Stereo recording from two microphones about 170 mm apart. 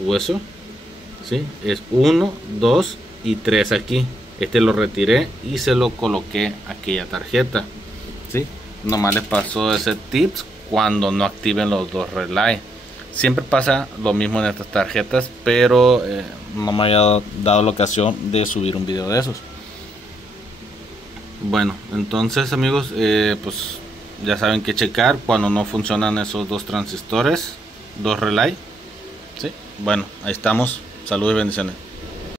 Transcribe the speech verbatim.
hueso, ¿sí? Es uno, dos y tres aquí. Este lo retiré y se lo coloqué a aquella tarjeta, ¿sí? Nomás les paso ese tips cuando no activen los dos relay. Siempre pasa lo mismo en estas tarjetas, pero eh, no me había dado la ocasión de subir un video de esos. Bueno, entonces amigos, eh, pues ya saben que checar cuando no funcionan esos dos transistores, dos relay, ¿sí? Bueno, ahí estamos. Saludos y bendiciones.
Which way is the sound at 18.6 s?
25° left (ahead or behind).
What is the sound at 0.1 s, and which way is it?
Speech, centre (ahead or behind).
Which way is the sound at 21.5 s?
Centre (ahead or behind).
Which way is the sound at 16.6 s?
30° left (ahead or behind).